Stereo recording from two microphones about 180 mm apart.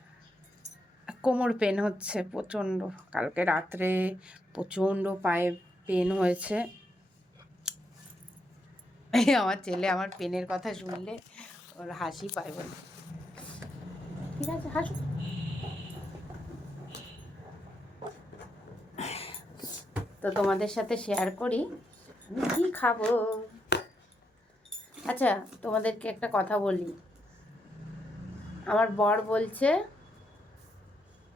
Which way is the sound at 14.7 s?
10° left (ahead or behind).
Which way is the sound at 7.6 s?
5° right (ahead or behind).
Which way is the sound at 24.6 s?
5° left (ahead or behind).